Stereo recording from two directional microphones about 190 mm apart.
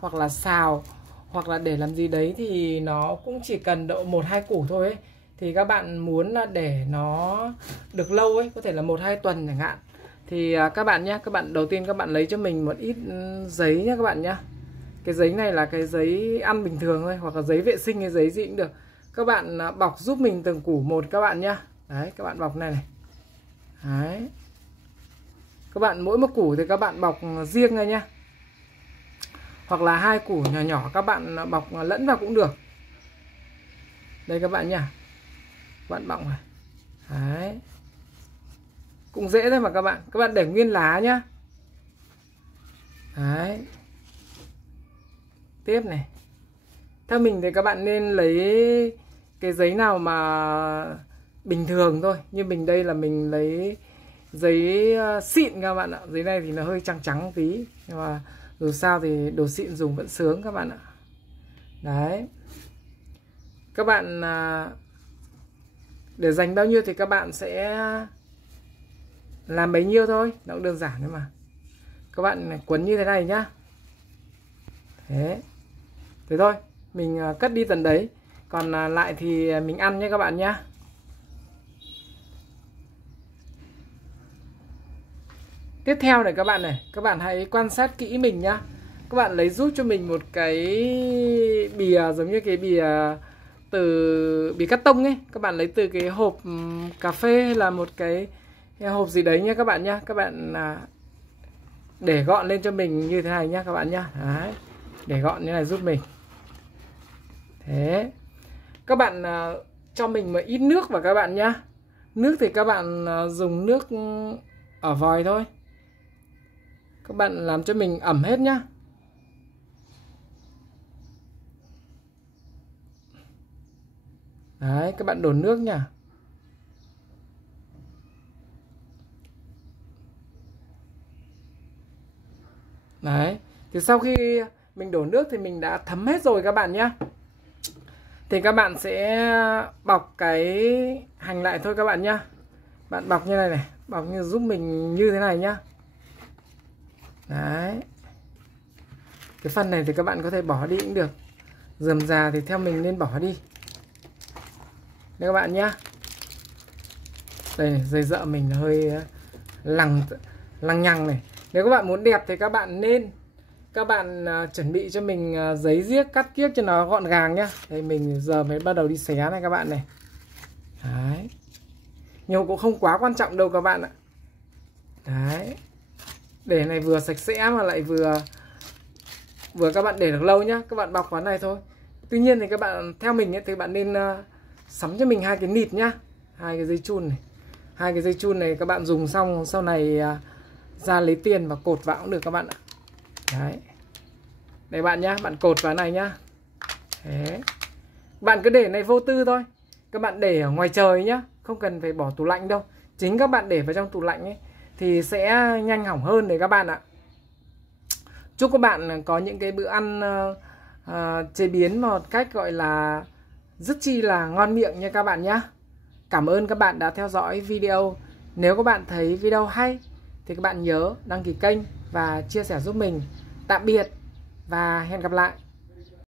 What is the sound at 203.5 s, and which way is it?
Speech, 15° right (ahead or behind).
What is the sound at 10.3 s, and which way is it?
Speech, 5° right (ahead or behind).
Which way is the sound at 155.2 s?
10° right (ahead or behind).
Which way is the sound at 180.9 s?
15° right (ahead or behind).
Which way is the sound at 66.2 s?
15° right (ahead or behind).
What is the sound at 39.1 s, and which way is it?
Speech, 10° right (ahead or behind).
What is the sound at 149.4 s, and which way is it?
Speech, 15° right (ahead or behind).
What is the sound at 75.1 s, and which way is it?
Speech, 15° right (ahead or behind).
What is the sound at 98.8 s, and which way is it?
Speech, 20° right (ahead or behind).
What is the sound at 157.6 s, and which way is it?
Speech, 20° right (ahead or behind).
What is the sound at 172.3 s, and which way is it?
Speech, 15° right (ahead or behind).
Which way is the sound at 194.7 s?
10° right (ahead or behind).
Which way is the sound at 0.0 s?
25° right (ahead or behind).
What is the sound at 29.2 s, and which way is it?
Computer keyboard, 15° right (ahead or behind).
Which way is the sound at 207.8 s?
10° right (ahead or behind).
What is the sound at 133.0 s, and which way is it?
Speech, 25° right (ahead or behind).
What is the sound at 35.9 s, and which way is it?
Speech, 10° right (ahead or behind).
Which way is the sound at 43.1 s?
20° right (ahead or behind).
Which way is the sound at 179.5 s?
15° right (ahead or behind).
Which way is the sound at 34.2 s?
20° right (ahead or behind).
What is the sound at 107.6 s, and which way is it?
Speech, 10° right (ahead or behind).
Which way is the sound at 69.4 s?
10° right (ahead or behind).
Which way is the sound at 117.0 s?
25° right (ahead or behind).